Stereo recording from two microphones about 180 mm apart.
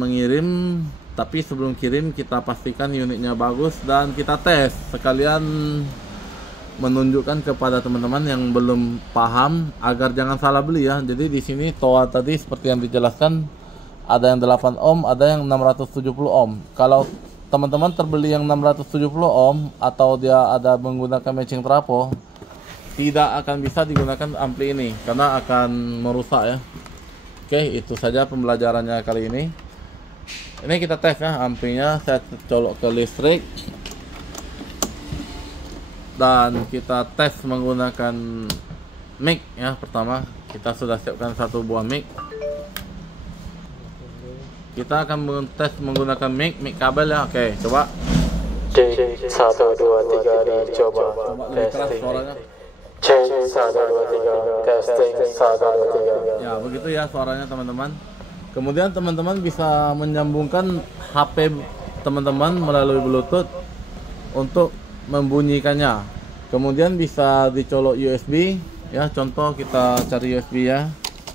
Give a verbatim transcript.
mengirim, tapi sebelum kirim kita pastikan unitnya bagus dan kita tes sekalian menunjukkan kepada teman-teman yang belum paham agar jangan salah beli ya. Jadi di sini toa tadi seperti yang dijelaskan ada yang delapan ohm, ada yang enam ratus tujuh puluh ohm. Kalau teman-teman terbeli yang enam ratus tujuh puluh ohm atau dia ada menggunakan matching trafo, tidak akan bisa digunakan ampli ini karena akan merusak ya. Oke, itu saja pembelajarannya kali ini. Ini kita tes ya amplinya, saya colok ke listrik dan kita tes menggunakan mic ya. Pertama kita sudah siapkan satu buah mic. Kita akan tes menggunakan mic, mic kabel ya. Oke, coba. Cek satu dua tiga dicoba. Coba lebih keras suaranya. Cek satu dua tiga testing satu dua tiga. Ya begitu ya suaranya teman-teman. Kemudian teman-teman bisa menyambungkan H P teman-teman melalui Bluetooth untuk membunyikannya. Kemudian bisa dicolok U S B ya. Contoh kita cari U S B ya.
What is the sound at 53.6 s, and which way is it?
Speech, 5° right (ahead or behind).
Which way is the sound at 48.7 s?
10° left (ahead or behind).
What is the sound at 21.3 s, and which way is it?
Speech, 25° left (ahead or behind).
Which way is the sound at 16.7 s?
30° left (ahead or behind).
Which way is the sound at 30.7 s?
10° left (ahead or behind).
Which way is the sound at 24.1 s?
10° left (ahead or behind).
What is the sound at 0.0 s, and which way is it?
Speech, 15° left (ahead or behind).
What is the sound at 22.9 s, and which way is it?
Speech, 10° left (ahead or behind).